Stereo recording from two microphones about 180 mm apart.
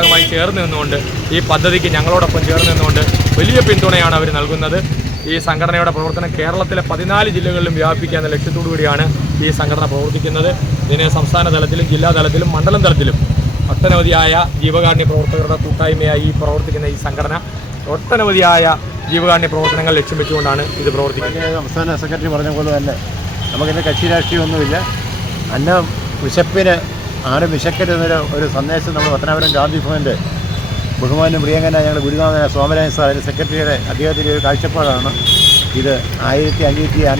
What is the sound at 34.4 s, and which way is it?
Speech, 15° left (ahead or behind).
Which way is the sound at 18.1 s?
15° left (ahead or behind).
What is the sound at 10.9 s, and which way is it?
A man's voice, 35° right (ahead or behind).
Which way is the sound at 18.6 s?
15° left (ahead or behind).